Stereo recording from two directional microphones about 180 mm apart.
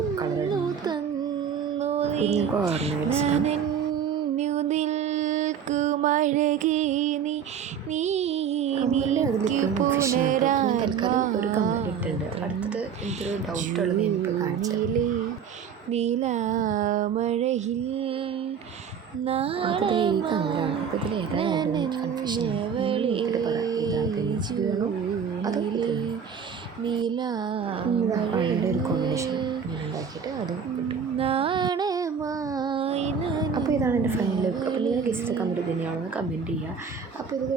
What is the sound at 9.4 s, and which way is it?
Music, 45° right (ahead or behind).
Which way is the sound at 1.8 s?
35° right (ahead or behind).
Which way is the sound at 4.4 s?
40° right (ahead or behind).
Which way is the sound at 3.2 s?
35° right (ahead or behind).